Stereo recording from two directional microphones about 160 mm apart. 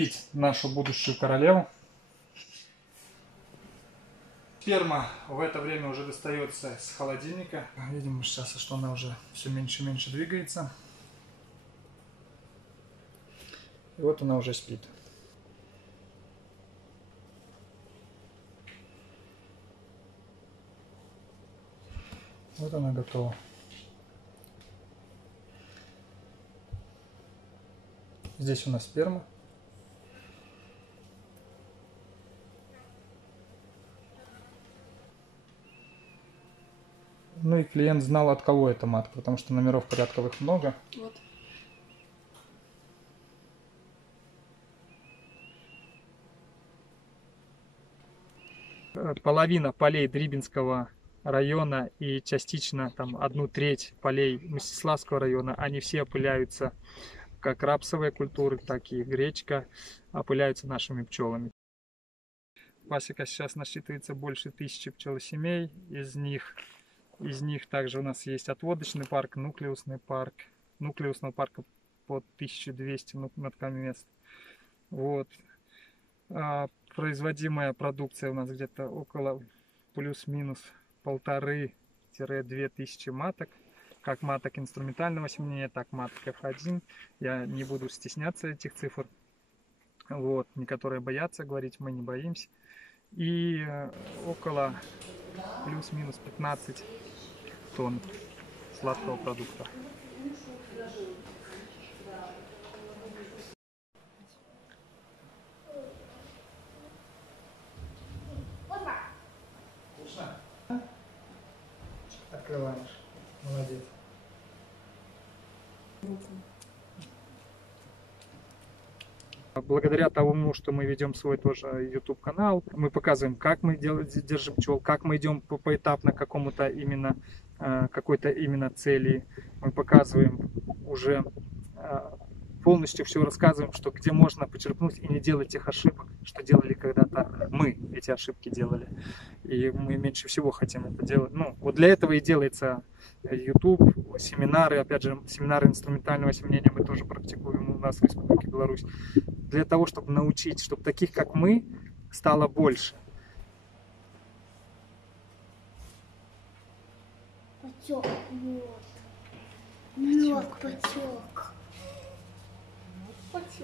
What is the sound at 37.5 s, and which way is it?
Speech, 25° right (ahead or behind).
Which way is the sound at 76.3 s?
Centre (ahead or behind).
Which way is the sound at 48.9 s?
Centre (ahead or behind).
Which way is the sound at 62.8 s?
Centre (ahead or behind).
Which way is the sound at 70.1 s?
Centre (ahead or behind).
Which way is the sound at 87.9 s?
Centre (ahead or behind).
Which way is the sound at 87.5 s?
15° left (ahead or behind).